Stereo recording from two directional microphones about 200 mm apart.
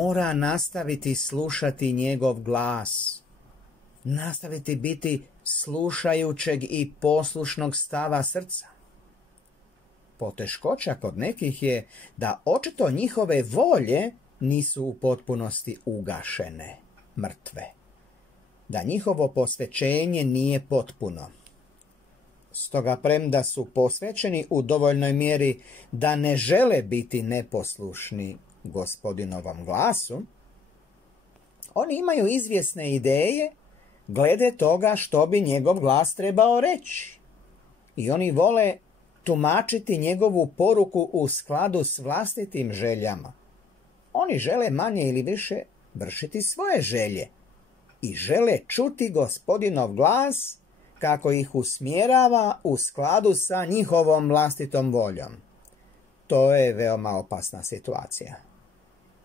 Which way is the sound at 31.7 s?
10° left (ahead or behind).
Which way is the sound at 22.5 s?
10° left (ahead or behind).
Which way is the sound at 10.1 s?
5° left (ahead or behind).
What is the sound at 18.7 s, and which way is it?
Speech, 10° left (ahead or behind).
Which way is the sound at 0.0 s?
Centre (ahead or behind).